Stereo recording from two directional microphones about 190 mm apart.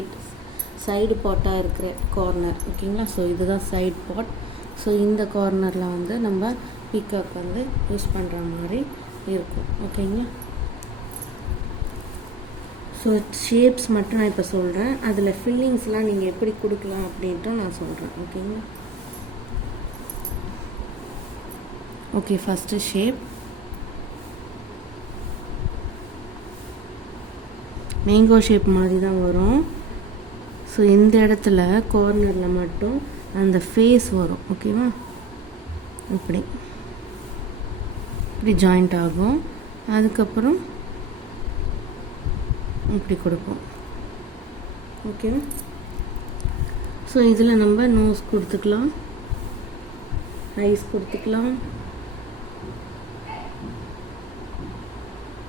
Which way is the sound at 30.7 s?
65° right (ahead or behind).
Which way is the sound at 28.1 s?
65° right (ahead or behind).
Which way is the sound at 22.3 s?
45° right (ahead or behind).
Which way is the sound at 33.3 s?
65° right (ahead or behind).